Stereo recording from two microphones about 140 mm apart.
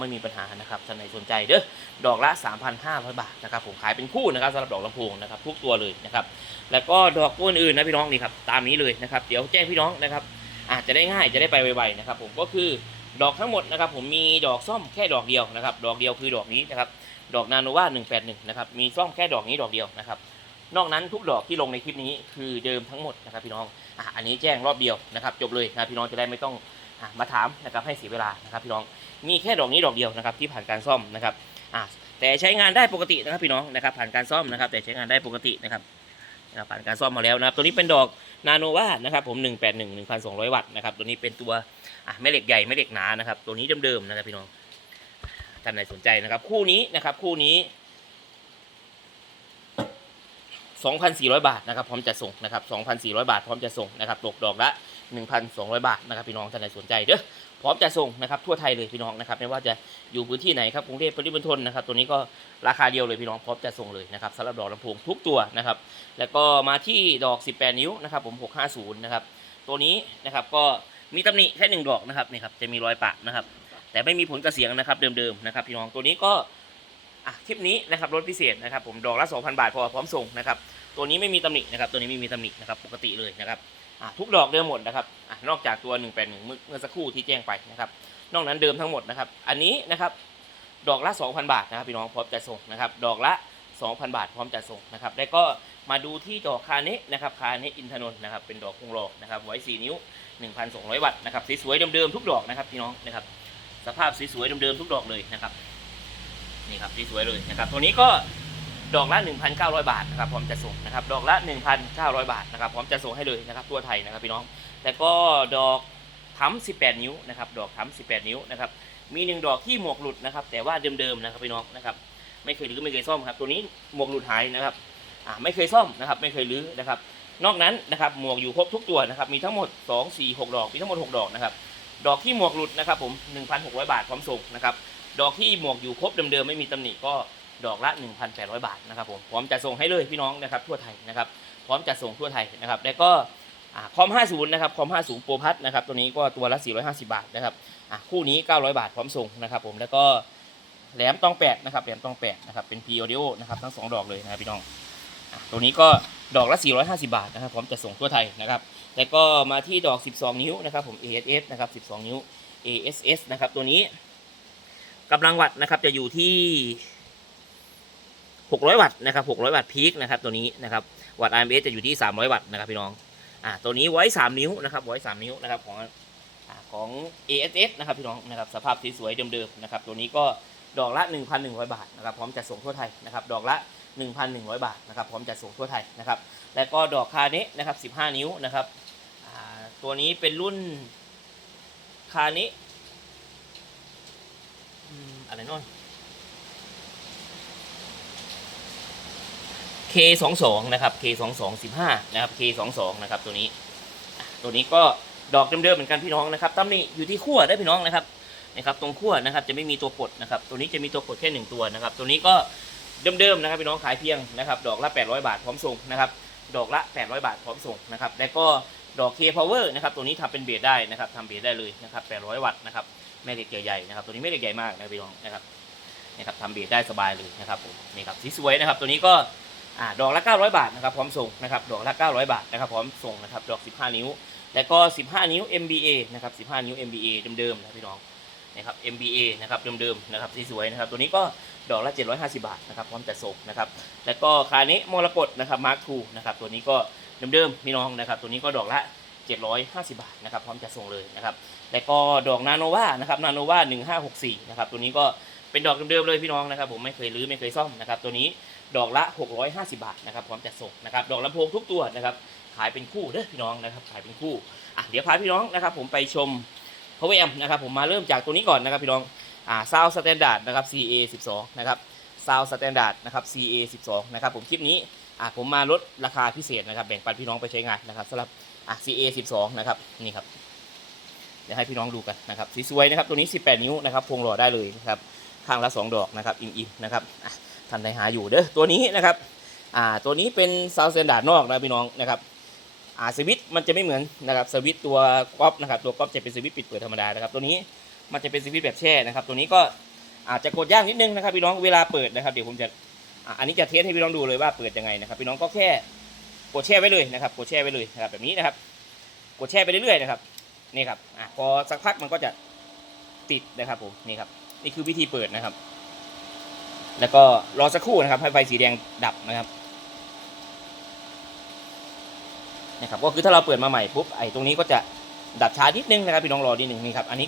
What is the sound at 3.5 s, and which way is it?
A man's voice, 30° left (ahead or behind).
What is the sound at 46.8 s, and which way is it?
Speech, 25° left (ahead or behind).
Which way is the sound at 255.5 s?
5° left (ahead or behind).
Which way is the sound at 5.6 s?
35° left (ahead or behind).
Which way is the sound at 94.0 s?
15° left (ahead or behind).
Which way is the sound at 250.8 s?
20° left (ahead or behind).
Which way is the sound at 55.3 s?
15° left (ahead or behind).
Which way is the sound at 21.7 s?
5° left (ahead or behind).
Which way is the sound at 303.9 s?
25° left (ahead or behind).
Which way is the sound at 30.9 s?
15° left (ahead or behind).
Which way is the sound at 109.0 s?
25° left (ahead or behind).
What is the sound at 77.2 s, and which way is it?
Speech, 30° left (ahead or behind).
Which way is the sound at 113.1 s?
30° left (ahead or behind).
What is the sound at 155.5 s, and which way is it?
Speech, 30° left (ahead or behind).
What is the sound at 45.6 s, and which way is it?
Speech, 25° left (ahead or behind).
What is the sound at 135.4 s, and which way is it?
Speech, 30° left (ahead or behind).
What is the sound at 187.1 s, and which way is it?
Speech, 10° left (ahead or behind).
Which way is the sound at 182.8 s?
20° left (ahead or behind).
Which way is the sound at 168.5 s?
15° left (ahead or behind).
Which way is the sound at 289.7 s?
30° left (ahead or behind).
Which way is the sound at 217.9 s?
20° left (ahead or behind).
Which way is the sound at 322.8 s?
15° left (ahead or behind).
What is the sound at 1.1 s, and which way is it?
A man's voice, 20° left (ahead or behind).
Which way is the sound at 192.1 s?
5° left (ahead or behind).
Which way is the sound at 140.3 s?
35° left (ahead or behind).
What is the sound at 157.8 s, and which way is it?
Speech, 50° left (ahead or behind).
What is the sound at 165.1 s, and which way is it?
Speech, 20° left (ahead or behind).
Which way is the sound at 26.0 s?
5° left (ahead or behind).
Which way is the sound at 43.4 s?
25° left (ahead or behind).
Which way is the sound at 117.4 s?
15° left (ahead or behind).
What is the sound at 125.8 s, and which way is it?
Speech, 20° left (ahead or behind).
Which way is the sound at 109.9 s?
15° left (ahead or behind).